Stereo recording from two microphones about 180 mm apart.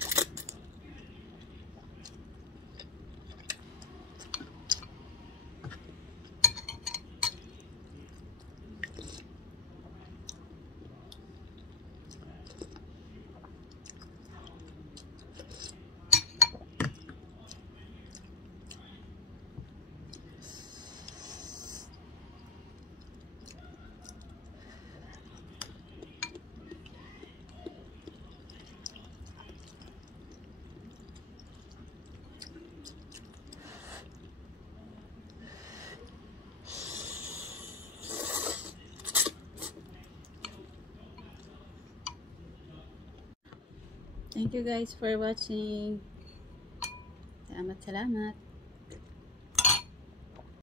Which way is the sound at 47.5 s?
25° right (ahead or behind).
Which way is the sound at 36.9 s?
15° right (ahead or behind).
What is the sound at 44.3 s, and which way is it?
Speech, 25° right (ahead or behind).